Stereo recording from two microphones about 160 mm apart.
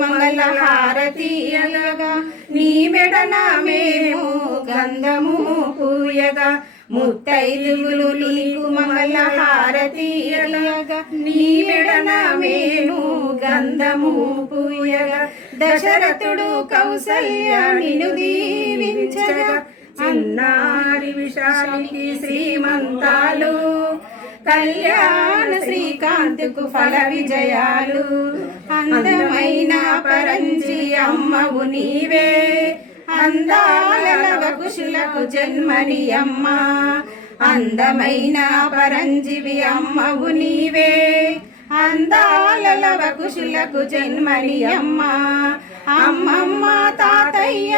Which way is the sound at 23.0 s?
50° right (ahead or behind).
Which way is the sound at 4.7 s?
50° right (ahead or behind).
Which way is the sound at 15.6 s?
50° right (ahead or behind).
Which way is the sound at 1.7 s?
55° right (ahead or behind).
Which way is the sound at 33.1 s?
55° right (ahead or behind).